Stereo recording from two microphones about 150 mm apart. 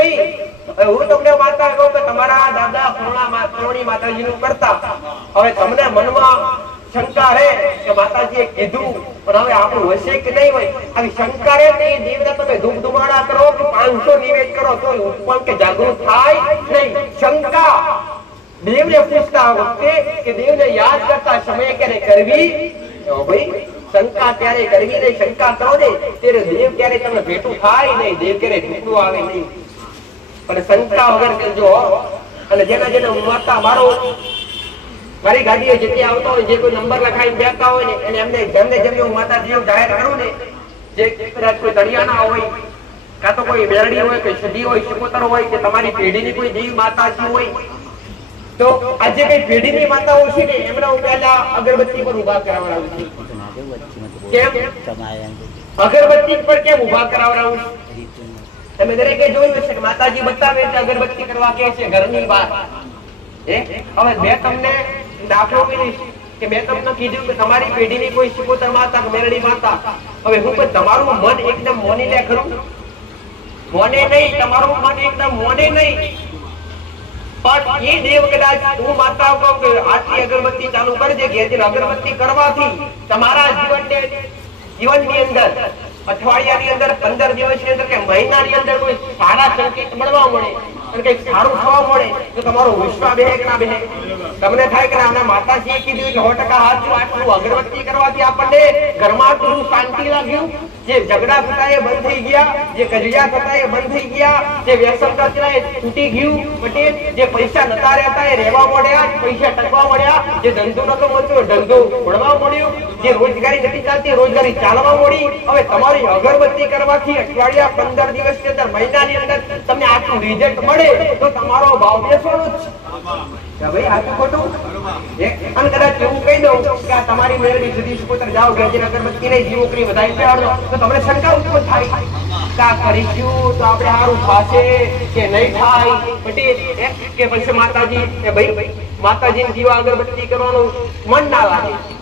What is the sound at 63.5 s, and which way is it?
Speech, 55° left (ahead or behind).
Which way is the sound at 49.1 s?
50° left (ahead or behind).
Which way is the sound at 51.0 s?
35° left (ahead or behind).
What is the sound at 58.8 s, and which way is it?
A man's voice, 40° left (ahead or behind).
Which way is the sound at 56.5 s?
40° left (ahead or behind).